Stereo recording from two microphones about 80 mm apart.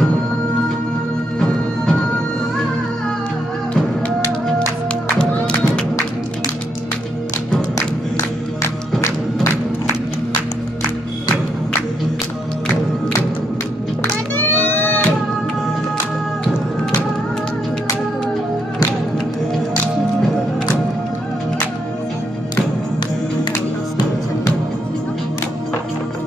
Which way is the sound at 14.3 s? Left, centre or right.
Left.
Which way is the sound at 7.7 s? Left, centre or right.
Left.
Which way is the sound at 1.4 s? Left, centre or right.
Centre.